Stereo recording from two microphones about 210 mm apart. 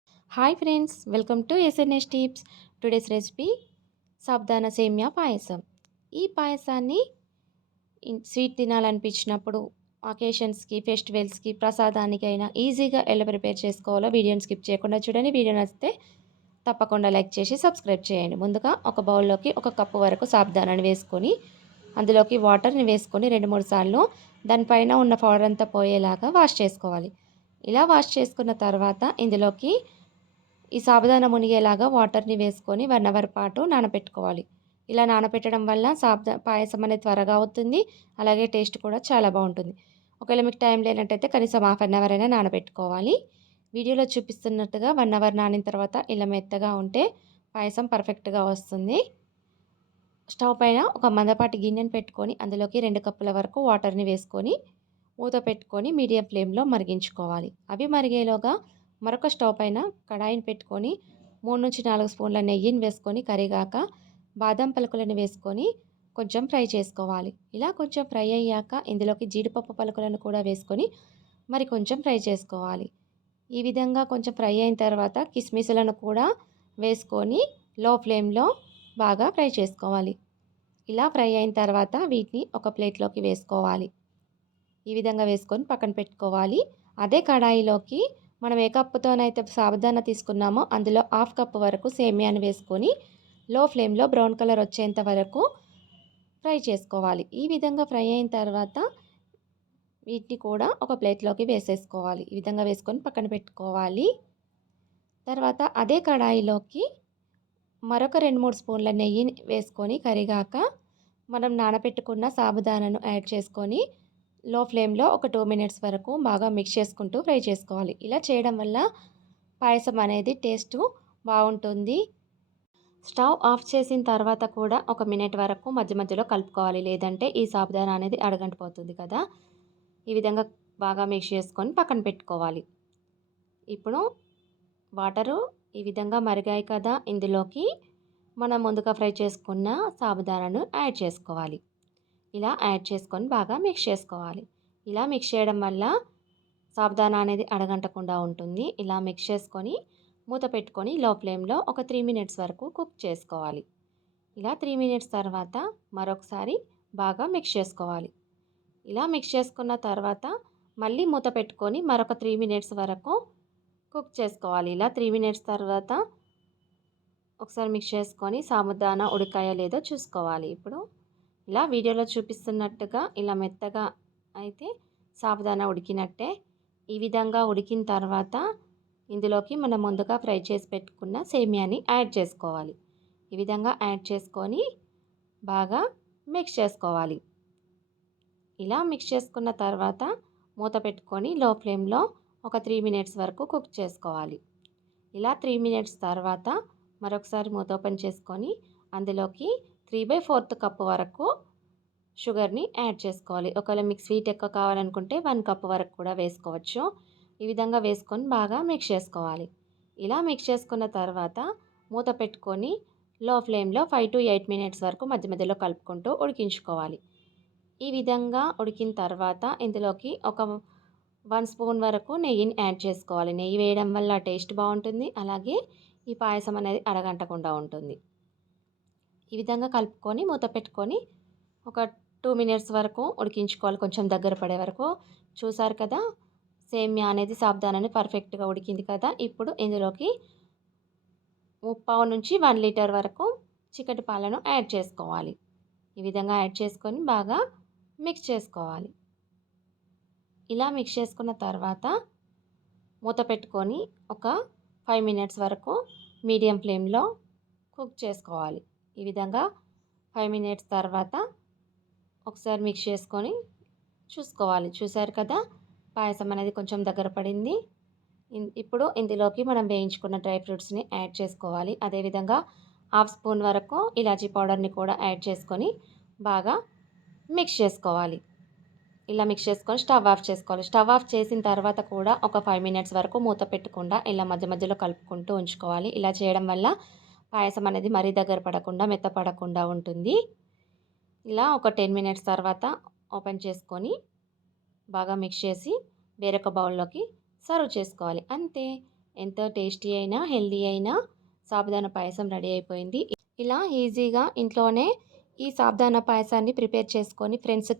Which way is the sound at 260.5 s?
25° right (ahead or behind).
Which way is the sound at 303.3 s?
45° right (ahead or behind).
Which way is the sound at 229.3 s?
25° right (ahead or behind).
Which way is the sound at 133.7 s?
30° right (ahead or behind).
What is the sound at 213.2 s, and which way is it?
A woman's voice, 25° right (ahead or behind).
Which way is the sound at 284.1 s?
25° right (ahead or behind).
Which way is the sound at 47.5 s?
40° right (ahead or behind).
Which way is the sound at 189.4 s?
30° right (ahead or behind).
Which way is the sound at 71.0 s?
40° right (ahead or behind).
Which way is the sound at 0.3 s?
50° right (ahead or behind).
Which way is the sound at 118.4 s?
40° right (ahead or behind).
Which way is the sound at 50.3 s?
40° right (ahead or behind).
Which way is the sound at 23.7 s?
40° right (ahead or behind).